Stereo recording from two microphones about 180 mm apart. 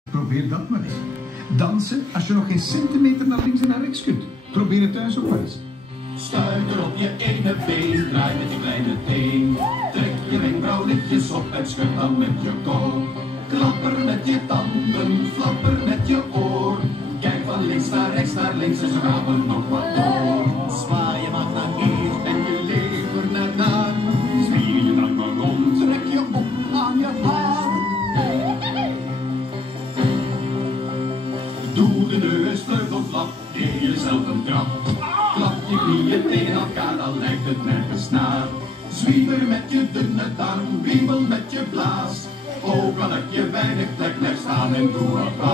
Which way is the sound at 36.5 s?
30° right (ahead or behind).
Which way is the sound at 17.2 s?
30° right (ahead or behind).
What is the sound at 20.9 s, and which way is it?
Music, 30° right (ahead or behind).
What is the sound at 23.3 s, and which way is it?
Music, 30° right (ahead or behind).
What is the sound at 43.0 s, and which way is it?
Music, 30° right (ahead or behind).